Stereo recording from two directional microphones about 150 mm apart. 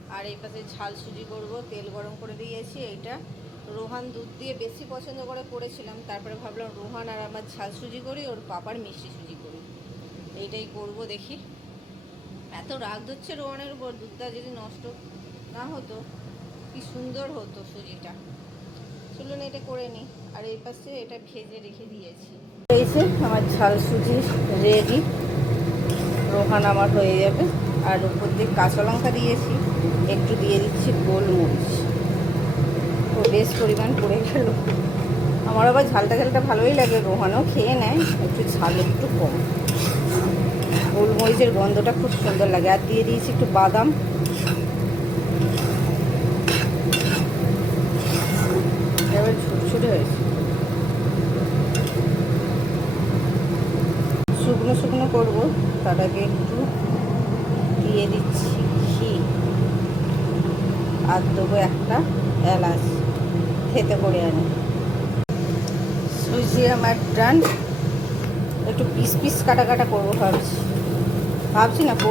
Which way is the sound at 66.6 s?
20° right (ahead or behind).